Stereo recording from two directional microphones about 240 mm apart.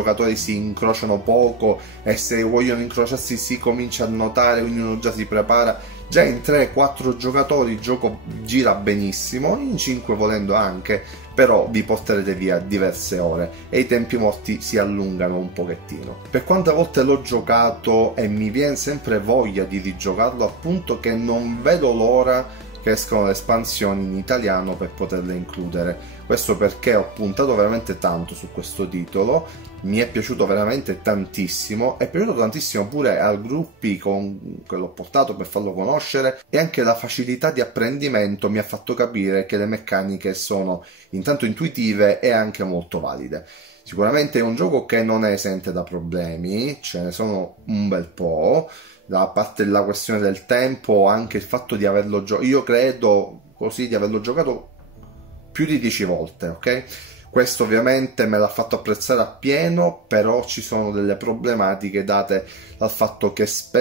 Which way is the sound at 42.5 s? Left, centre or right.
Right.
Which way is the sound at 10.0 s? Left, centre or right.
Right.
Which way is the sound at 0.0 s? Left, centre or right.
Right.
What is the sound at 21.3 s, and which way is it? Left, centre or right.
Speech, right.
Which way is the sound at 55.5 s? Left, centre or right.
Right.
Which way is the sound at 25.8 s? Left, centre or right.
Right.